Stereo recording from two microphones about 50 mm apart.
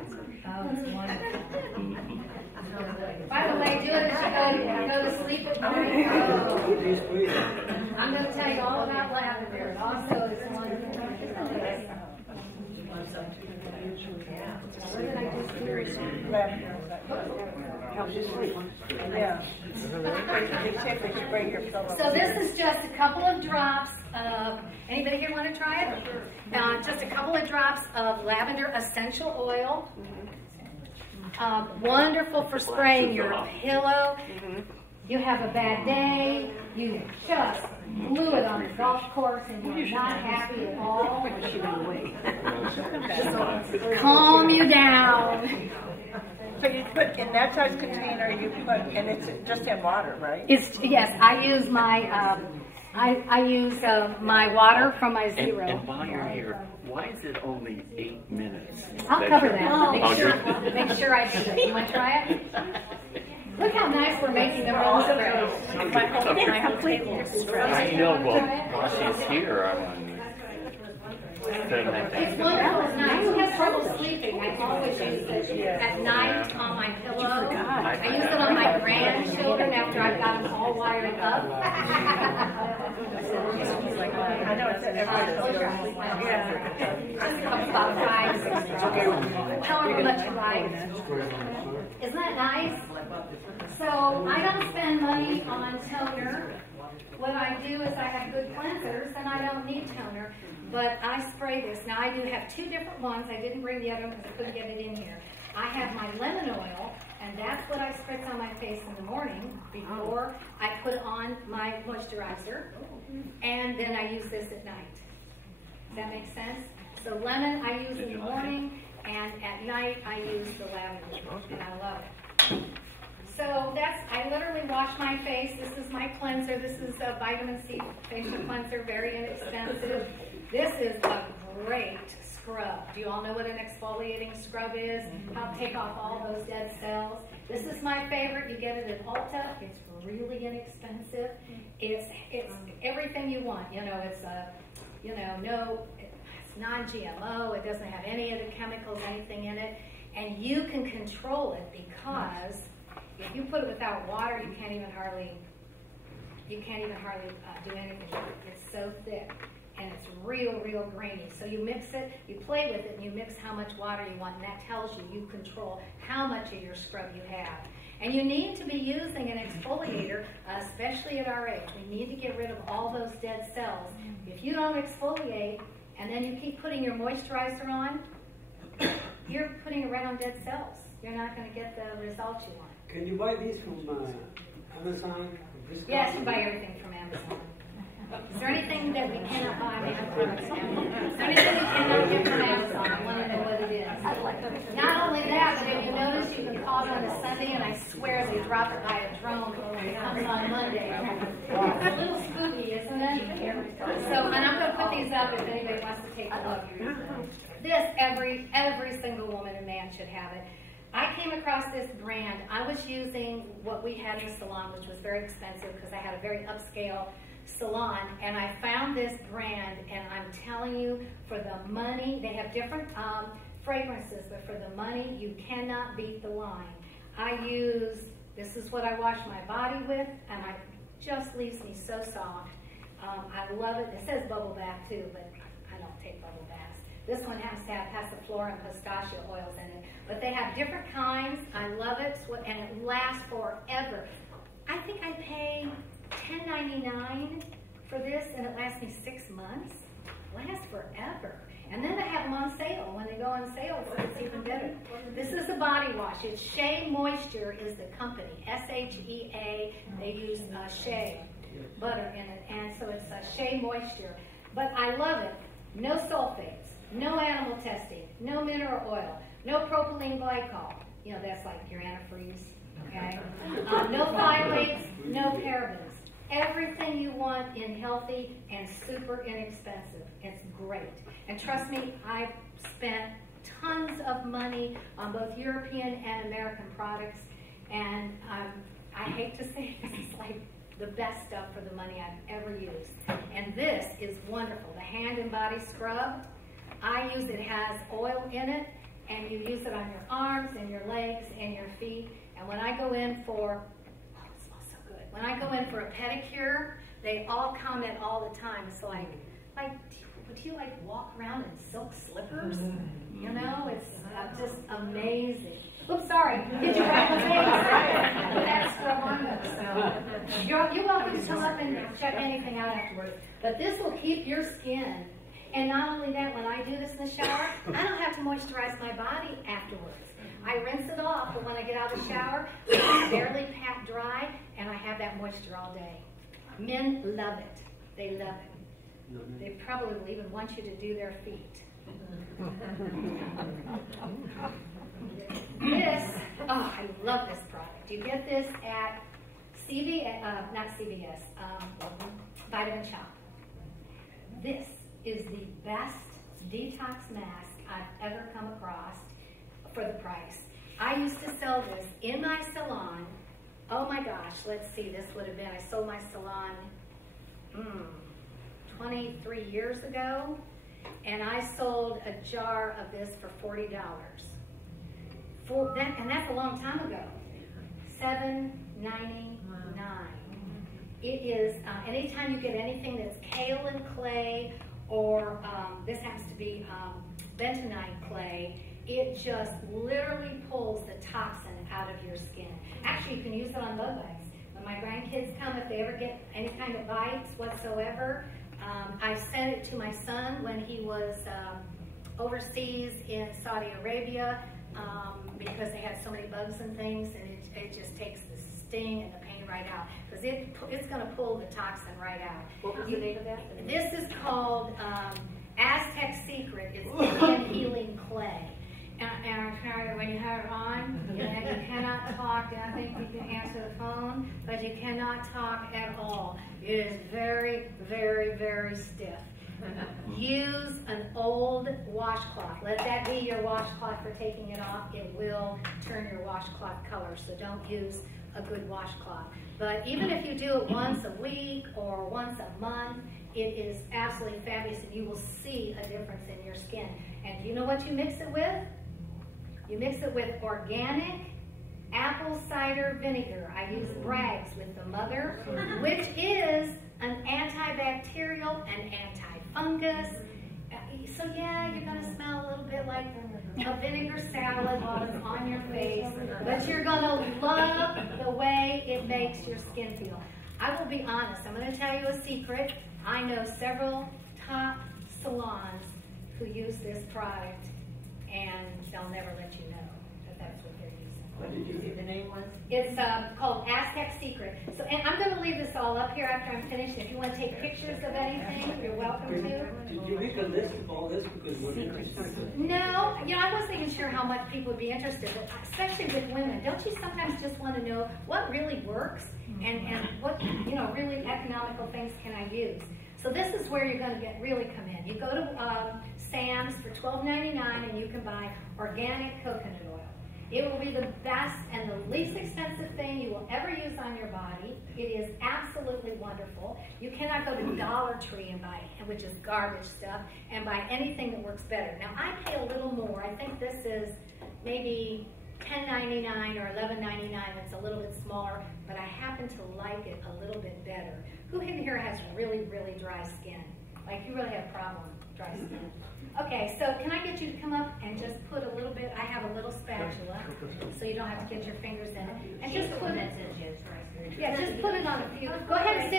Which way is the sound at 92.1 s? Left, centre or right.
Left.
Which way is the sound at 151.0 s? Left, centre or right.
Right.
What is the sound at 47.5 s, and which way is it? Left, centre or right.
A woman's voice, left.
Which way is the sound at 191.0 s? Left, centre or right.
Left.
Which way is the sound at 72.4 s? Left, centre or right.
Left.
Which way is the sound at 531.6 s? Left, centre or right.
Left.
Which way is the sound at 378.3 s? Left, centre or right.
Left.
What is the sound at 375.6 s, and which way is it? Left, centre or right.
A woman's voice, left.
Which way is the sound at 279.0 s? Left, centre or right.
Left.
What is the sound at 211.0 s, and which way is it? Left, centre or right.
A woman's voice, right.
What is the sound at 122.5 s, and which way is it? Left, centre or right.
A woman's voice, left.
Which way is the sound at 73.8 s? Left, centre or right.
Left.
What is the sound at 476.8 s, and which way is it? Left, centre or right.
A woman's voice, left.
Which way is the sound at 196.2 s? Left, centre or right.
Right.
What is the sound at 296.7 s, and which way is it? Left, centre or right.
A woman's voice, left.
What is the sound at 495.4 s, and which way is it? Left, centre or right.
Speech, right.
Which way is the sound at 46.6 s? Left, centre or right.
Left.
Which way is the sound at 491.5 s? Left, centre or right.
Left.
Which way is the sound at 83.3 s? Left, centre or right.
Left.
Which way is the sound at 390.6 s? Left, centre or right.
Left.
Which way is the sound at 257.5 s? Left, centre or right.
Right.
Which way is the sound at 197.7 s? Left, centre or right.
Left.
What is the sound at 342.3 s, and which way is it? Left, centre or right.
Speech, left.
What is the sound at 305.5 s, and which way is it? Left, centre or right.
A woman's voice, left.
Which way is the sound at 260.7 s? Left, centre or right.
Left.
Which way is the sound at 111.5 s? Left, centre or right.
Left.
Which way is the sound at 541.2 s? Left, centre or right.
Left.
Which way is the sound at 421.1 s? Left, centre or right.
Right.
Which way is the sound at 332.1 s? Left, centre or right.
Left.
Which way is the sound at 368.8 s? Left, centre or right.
Left.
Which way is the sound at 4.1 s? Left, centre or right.
Right.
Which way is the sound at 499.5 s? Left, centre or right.
Left.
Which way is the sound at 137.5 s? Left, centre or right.
Left.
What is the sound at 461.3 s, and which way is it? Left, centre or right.
A woman's voice, left.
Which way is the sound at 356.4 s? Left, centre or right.
Left.